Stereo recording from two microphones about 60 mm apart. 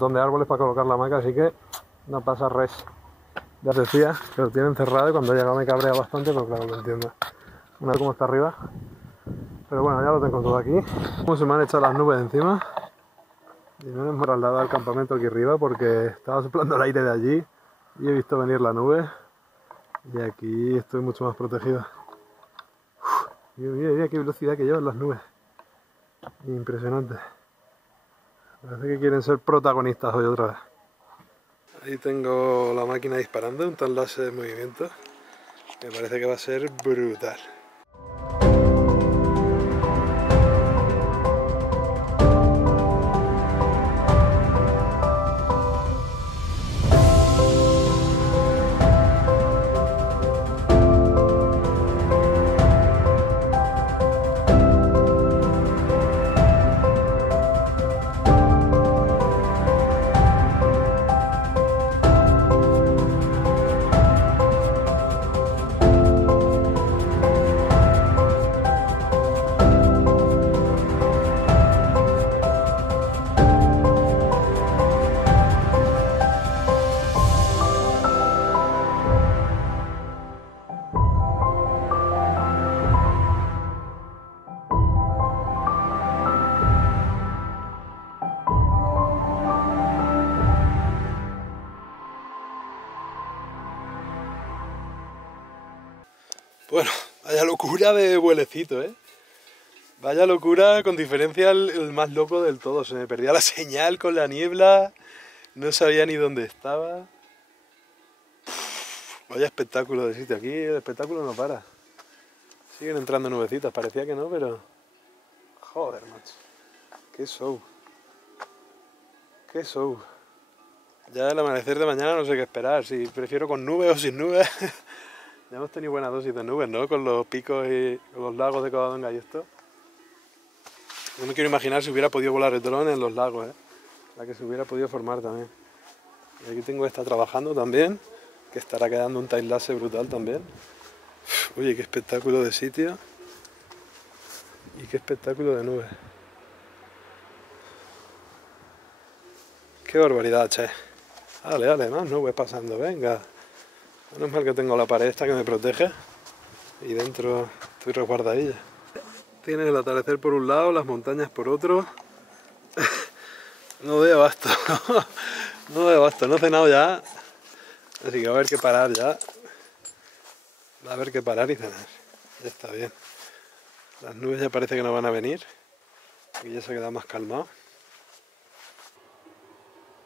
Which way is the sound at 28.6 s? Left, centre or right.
Centre.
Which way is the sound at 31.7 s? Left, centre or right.
Centre.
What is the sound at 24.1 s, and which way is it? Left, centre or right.
Speech, centre.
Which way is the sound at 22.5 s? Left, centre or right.
Centre.